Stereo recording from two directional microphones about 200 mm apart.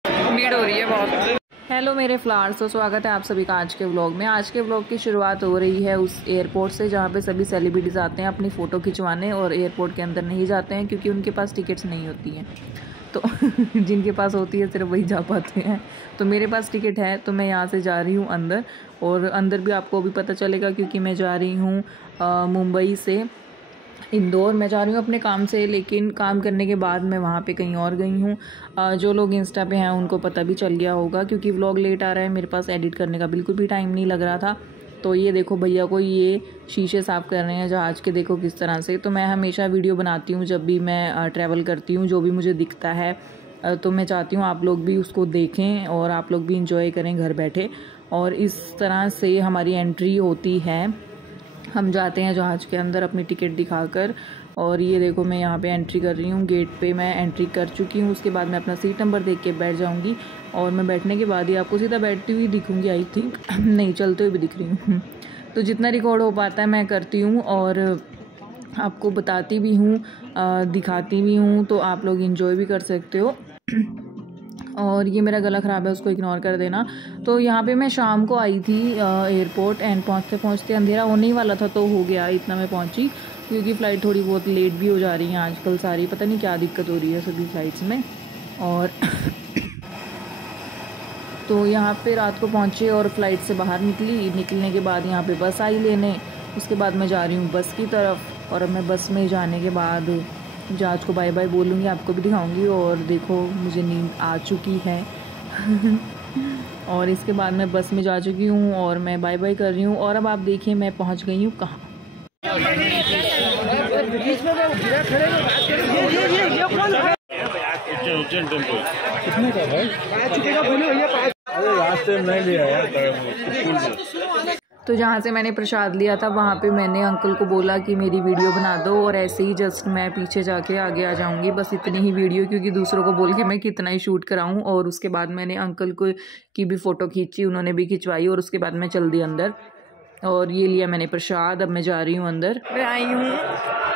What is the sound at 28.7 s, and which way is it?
Speech, 30° right (ahead or behind).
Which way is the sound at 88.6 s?
25° right (ahead or behind).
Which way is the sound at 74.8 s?
20° right (ahead or behind).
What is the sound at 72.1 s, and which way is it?
Speech, 30° right (ahead or behind).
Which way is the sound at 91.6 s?
25° right (ahead or behind).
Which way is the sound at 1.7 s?
30° right (ahead or behind).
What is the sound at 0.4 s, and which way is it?
Speech, 5° left (ahead or behind).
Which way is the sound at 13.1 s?
10° right (ahead or behind).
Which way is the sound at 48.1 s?
25° right (ahead or behind).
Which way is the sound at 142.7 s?
Centre (ahead or behind).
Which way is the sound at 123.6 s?
60° left (ahead or behind).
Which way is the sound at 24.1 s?
30° right (ahead or behind).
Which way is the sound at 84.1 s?
30° right (ahead or behind).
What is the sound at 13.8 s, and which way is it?
A woman's voice, 20° right (ahead or behind).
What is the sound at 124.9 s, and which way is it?
A woman's voice, 15° right (ahead or behind).